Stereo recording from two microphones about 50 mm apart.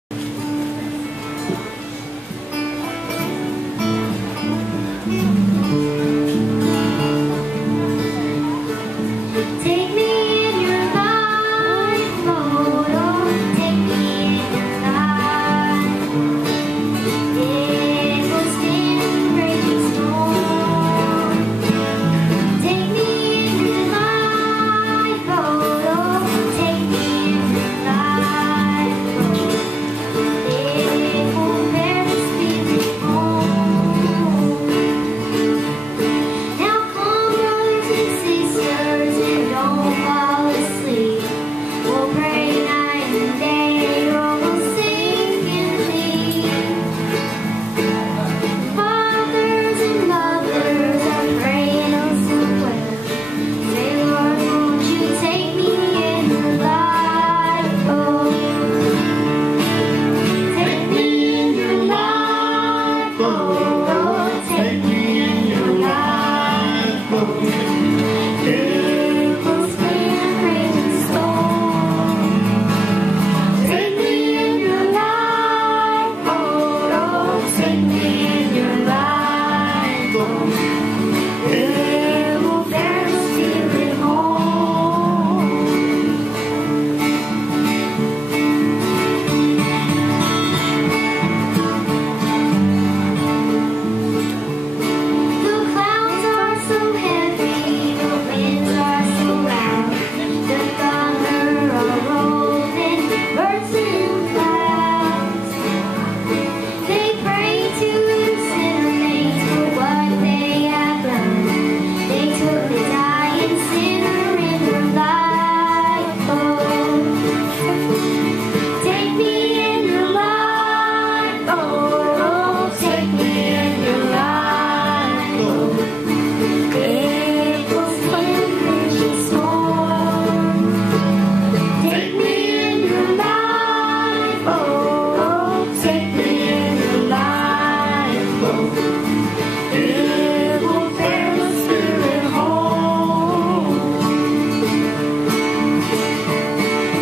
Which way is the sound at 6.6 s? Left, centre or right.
Right.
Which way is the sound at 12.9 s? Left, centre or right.
Right.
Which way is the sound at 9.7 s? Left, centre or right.
Right.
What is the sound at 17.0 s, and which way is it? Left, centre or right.
Music, right.